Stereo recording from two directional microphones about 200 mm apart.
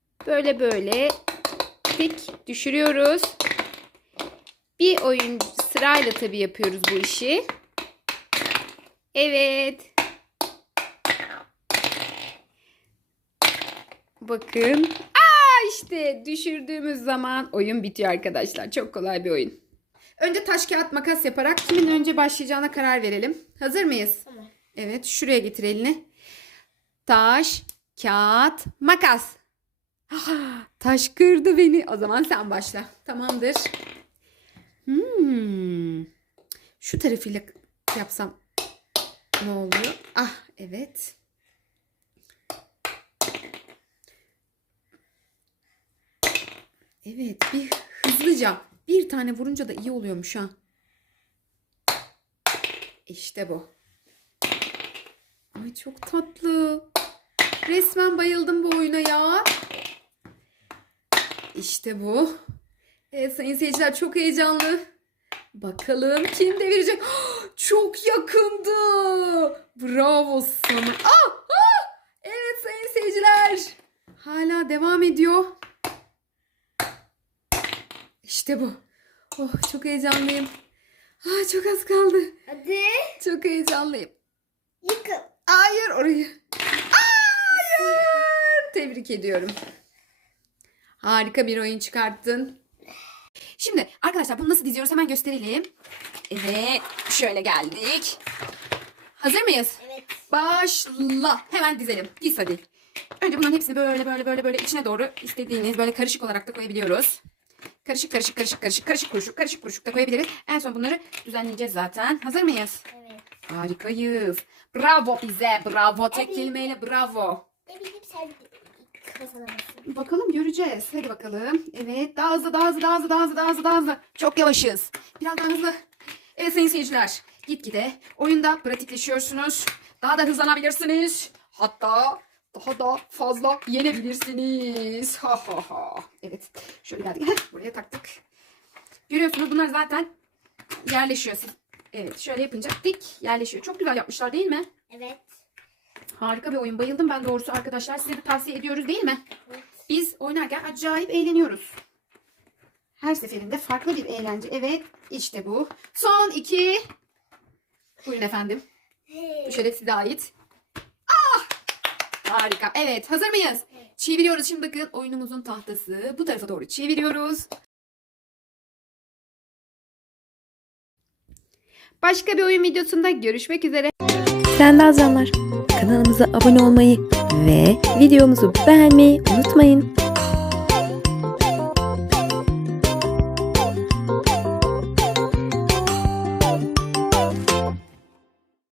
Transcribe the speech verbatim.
Böyle böyle dik düşürüyoruz. Bir oyun sırayla tabii yapıyoruz bu işi. Evet. Bakın. Aa işte düşürdüğümüz zaman oyun bitiyor arkadaşlar. Çok kolay bir oyun. Önce taş kağıt makas yaparak kimin önce başlayacağına karar verelim. Hazır mıyız? Tamam. Evet, şuraya getir elini. Taş, kağıt, makas. Taş kırdı beni. O zaman sen başla. Tamamdır. Hmm. Şu tarafıyla yapsam ne oluyor? Ah evet. Evet, bir hızlıca bir tane vurunca da iyi oluyormuş ha. İşte bu. Ay çok tatlı. Resmen bayıldım bu oyuna ya. İşte bu. Evet sayın seyirciler, çok heyecanlı. Bakalım kim devirecek? Çok yakındı. Bravo sana. Ah, ah! Evet sayın seyirciler. Hala devam ediyor. İşte bu. Oh çok heyecanlıyım. Ah, çok az kaldı. Hadi. Çok heyecanlıyım. Yıkıl. Hayır orayı. Hayır. Tebrik ediyorum. Harika bir oyun çıkarttın. Şimdi arkadaşlar bunu nasıl diziyoruz hemen gösterelim. Evet şöyle geldik. Hazır mıyız? Evet. Başla. Hemen dizelim. Diz hadi. Önce bunların hepsini böyle böyle böyle böyle içine doğru istediğiniz böyle karışık olarak da koyabiliyoruz. Karışık karışık karışık karışık karışık kuruşuk karışık kuruşuk da koyabiliriz. En son bunları düzenleyeceğiz zaten. Hazır mıyız? Evet. Harikayız. Bravo bize. Bravo. Tek evet. Kelimeyle bravo. Eminim sen kazanamazsın. Bakalım göreceğiz. Hadi bakalım. Evet. Daha hızlı daha hızlı daha hızlı daha hızlı daha hızlı daha hızlı. Çok yavaşız. Biraz daha hızlı. Evet sayın seyirciler. Gitgide oyunda pratikleşiyorsunuz. Daha da hızlanabilirsiniz. Hatta daha da fazla yenebilirsiniz. Ha ha ha. Evet. Şöyle geldik. Heh, buraya taktık. Görüyorsunuz bunlar zaten yerleşiyor. Evet. Şöyle yapınca dik yerleşiyor. Çok güzel yapmışlar değil mi? Evet. Harika bir oyun. Bayıldım ben doğrusu arkadaşlar. Size de tavsiye ediyoruz değil mi? Evet. Biz oynarken acayip eğleniyoruz. Her seferinde farklı bir eğlence. Evet. İşte bu. Son iki. Buyurun efendim. Hey. Bu şeref size ait. Harika. Evet. Hazır mıyız? Evet. Çeviriyoruz. Şimdi bakın oyunumuzun tahtası. Bu tarafa doğru çeviriyoruz. Başka bir oyun videosunda görüşmek üzere. Sende Azanlar. Kanalımıza abone olmayı ve videomuzu beğenmeyi unutmayın.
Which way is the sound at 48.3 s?
55° right (ahead or behind).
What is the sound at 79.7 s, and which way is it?
Speech, 60° right (ahead or behind).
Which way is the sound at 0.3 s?
Centre (ahead or behind).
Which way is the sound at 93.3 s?
60° right (ahead or behind).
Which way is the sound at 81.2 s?
55° right (ahead or behind).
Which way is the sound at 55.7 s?
55° right (ahead or behind).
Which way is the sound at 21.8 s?
25° right (ahead or behind).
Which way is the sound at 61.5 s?
55° right (ahead or behind).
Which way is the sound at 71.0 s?
60° right (ahead or behind).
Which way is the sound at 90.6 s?
55° right (ahead or behind).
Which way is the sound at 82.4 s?
50° left (ahead or behind).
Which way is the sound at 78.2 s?
55° right (ahead or behind).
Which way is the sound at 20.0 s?
60° right (ahead or behind).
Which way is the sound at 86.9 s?
55° right (ahead or behind).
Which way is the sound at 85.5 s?
55° right (ahead or behind).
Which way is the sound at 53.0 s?
55° right (ahead or behind).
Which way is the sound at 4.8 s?
Centre (ahead or behind).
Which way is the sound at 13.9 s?
Centre (ahead or behind).